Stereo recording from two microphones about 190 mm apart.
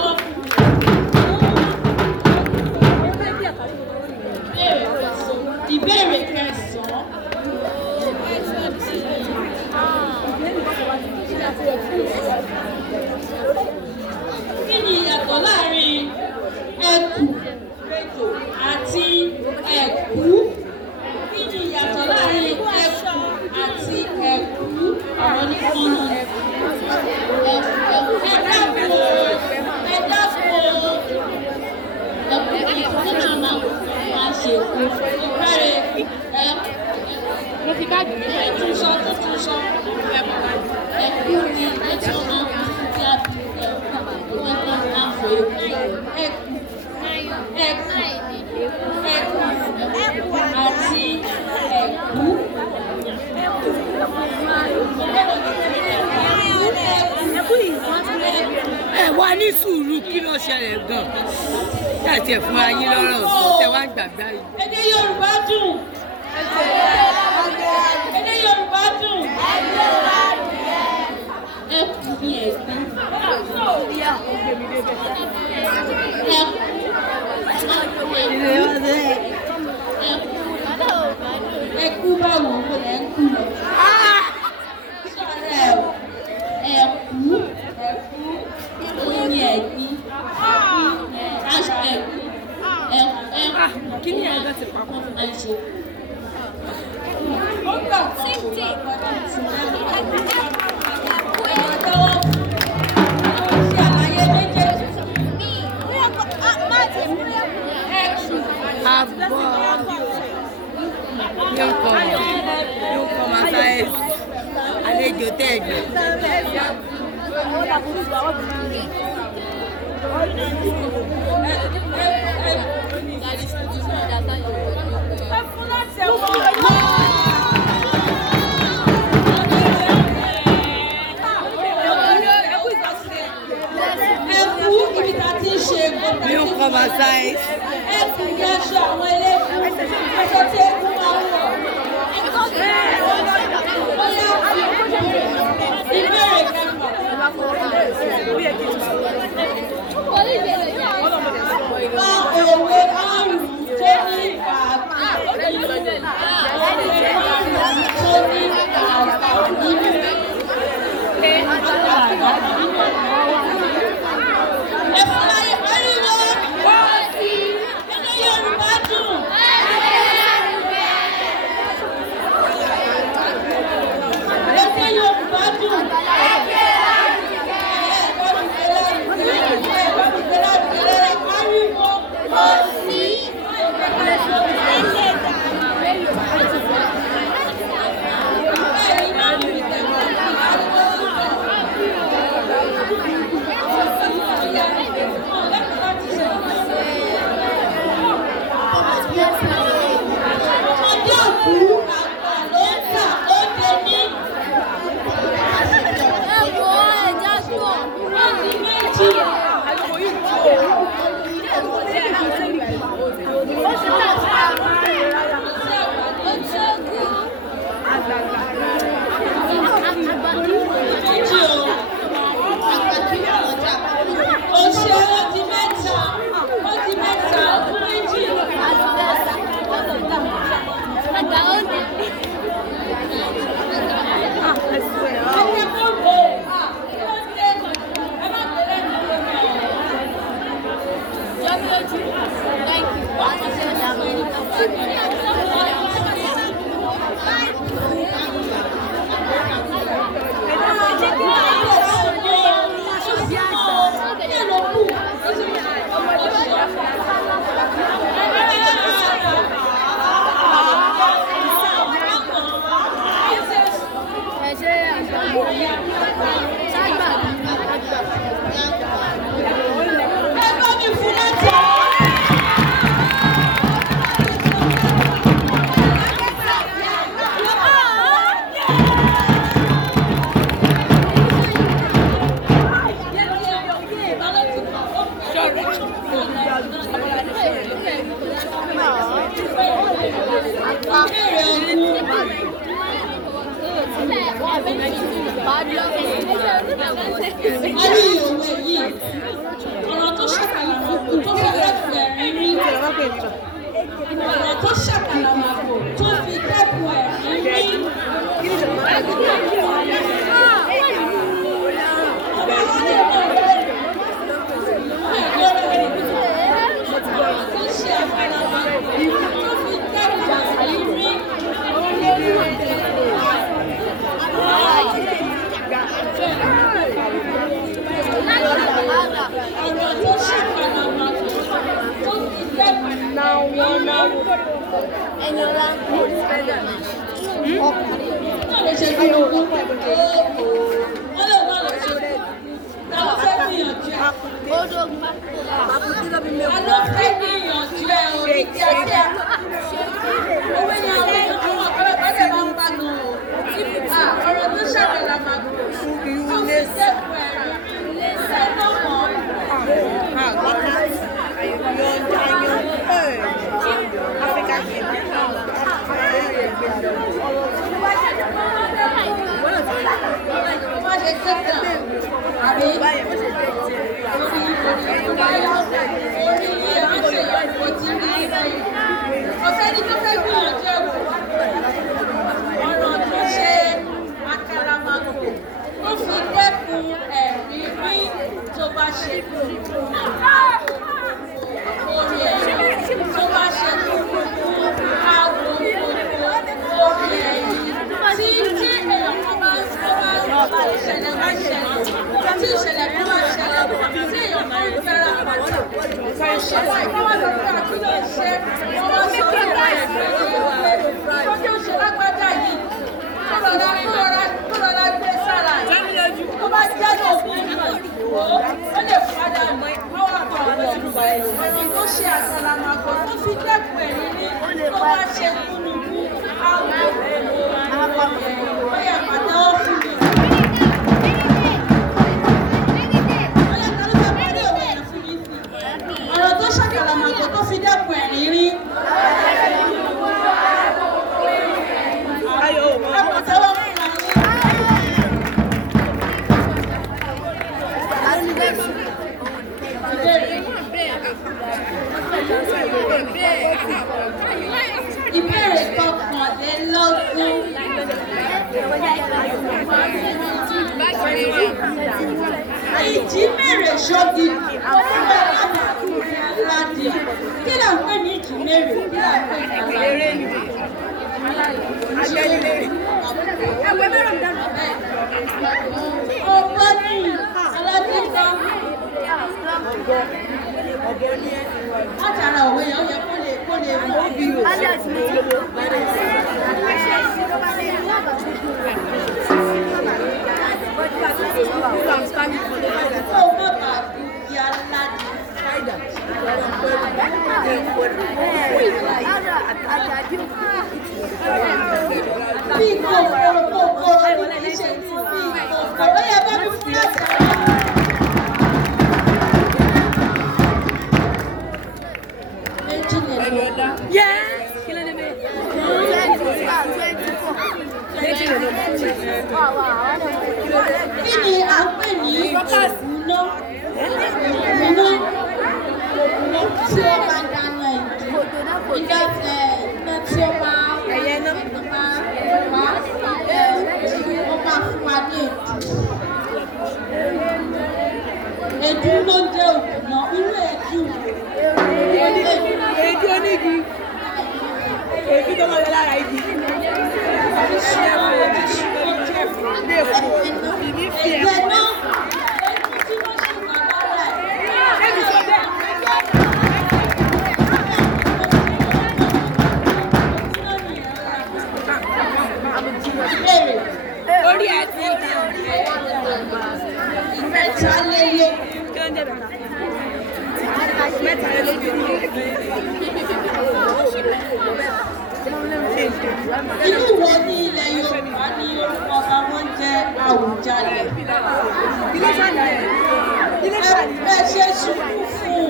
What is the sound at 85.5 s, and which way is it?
Chatter, 40° left (ahead or behind).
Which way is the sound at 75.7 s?
45° left (ahead or behind).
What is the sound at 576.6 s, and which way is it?
Speech, 90° left.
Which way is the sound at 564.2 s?
60° left (ahead or behind).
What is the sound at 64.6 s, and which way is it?
A man's voice, 40° left (ahead or behind).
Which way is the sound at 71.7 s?
40° left (ahead or behind).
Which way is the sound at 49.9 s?
30° left (ahead or behind).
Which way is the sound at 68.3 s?
40° left (ahead or behind).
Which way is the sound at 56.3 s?
30° left (ahead or behind).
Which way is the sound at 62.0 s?
65° right (ahead or behind).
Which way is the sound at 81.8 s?
40° left (ahead or behind).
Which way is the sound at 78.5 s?
55° right (ahead or behind).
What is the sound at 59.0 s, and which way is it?
Chatter, 70° right (ahead or behind).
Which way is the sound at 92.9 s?
40° left (ahead or behind).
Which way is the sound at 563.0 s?
90° left.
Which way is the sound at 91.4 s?
40° left (ahead or behind).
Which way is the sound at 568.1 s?
45° left (ahead or behind).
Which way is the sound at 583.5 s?
90° left.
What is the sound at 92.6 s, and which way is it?
Chatter, 25° left (ahead or behind).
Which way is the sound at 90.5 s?
25° left (ahead or behind).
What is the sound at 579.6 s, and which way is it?
Speech, 90° left.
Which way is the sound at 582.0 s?
60° left (ahead or behind).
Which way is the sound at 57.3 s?
55° left (ahead or behind).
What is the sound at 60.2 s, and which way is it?
A man's voice, 65° right (ahead or behind).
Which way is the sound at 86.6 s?
40° left (ahead or behind).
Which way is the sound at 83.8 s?
60° left (ahead or behind).